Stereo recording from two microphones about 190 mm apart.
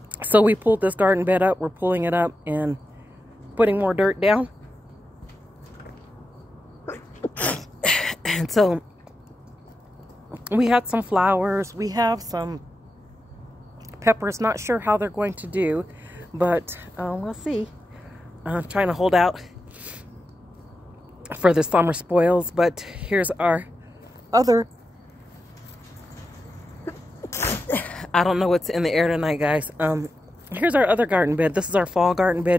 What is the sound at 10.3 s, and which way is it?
Speech, 5° right (ahead or behind).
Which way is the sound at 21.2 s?
5° right (ahead or behind).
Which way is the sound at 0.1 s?
10° right (ahead or behind).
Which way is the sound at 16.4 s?
10° right (ahead or behind).